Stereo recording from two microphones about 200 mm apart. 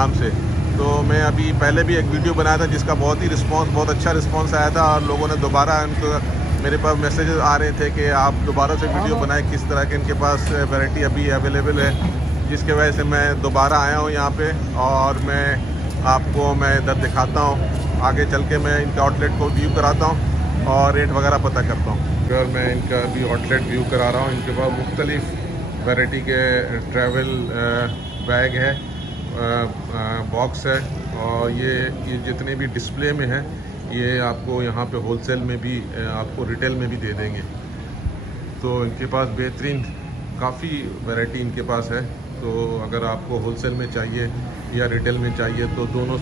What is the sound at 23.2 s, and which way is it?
Speech, 15° right (ahead or behind).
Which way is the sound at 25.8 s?
15° right (ahead or behind).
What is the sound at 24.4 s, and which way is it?
Speech, centre (ahead or behind).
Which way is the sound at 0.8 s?
Centre (ahead or behind).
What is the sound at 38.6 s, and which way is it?
Speech, 15° right (ahead or behind).